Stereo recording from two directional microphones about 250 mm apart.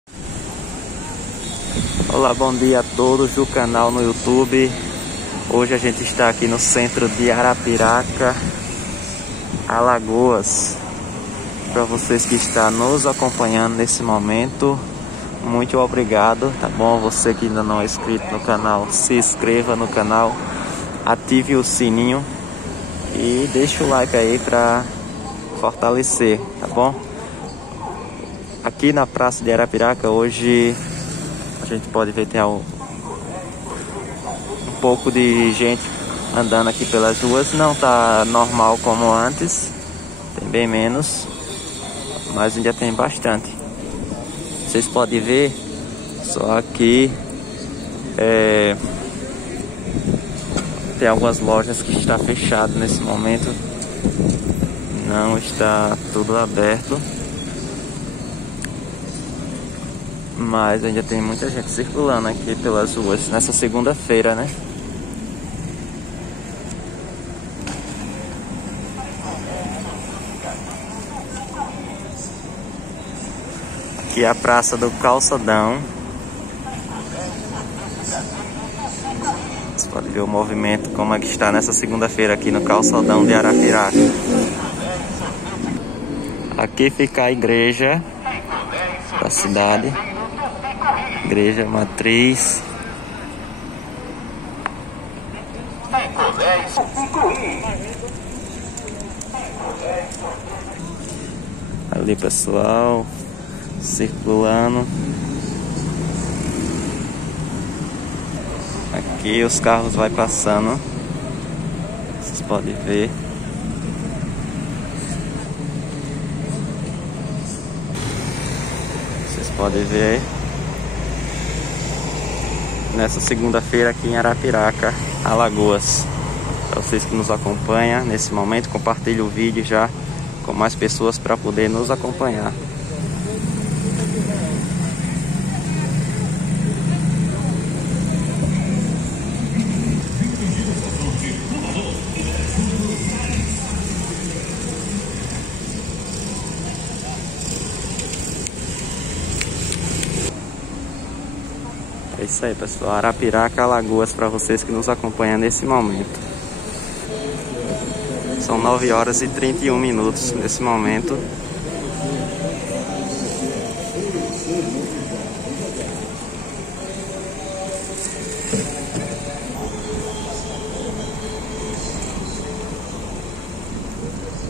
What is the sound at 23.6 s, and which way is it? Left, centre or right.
Speech, centre.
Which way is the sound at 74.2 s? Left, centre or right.
Centre.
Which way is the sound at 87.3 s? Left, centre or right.
Left.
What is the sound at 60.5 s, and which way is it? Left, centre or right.
Speech, centre.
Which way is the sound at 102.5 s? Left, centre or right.
Left.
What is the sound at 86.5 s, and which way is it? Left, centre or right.
Speech, left.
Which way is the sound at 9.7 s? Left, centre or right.
Centre.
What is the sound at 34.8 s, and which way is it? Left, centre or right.
Speech, centre.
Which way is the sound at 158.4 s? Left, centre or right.
Centre.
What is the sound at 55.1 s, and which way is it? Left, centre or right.
Speech, left.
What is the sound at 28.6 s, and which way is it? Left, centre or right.
Speech, centre.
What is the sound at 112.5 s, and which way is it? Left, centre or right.
Speech, centre.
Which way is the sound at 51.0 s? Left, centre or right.
Centre.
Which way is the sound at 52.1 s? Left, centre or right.
Left.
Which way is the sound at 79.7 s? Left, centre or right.
Centre.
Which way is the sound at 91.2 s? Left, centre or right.
Left.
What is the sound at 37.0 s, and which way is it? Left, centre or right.
Speech, centre.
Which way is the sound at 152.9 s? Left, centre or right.
Centre.